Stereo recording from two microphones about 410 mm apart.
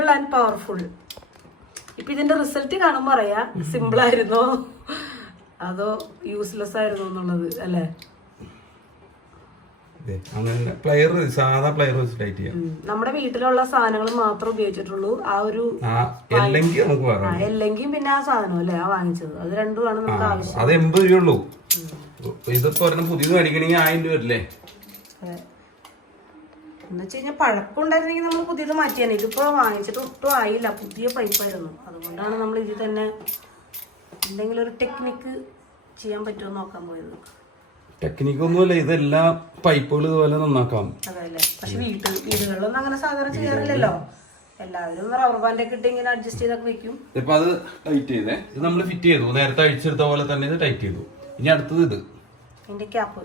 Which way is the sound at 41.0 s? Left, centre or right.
Centre.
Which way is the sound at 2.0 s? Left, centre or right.
Centre.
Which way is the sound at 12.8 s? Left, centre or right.
Centre.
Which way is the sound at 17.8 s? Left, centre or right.
Centre.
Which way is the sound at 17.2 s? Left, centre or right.
Centre.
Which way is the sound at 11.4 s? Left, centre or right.
Centre.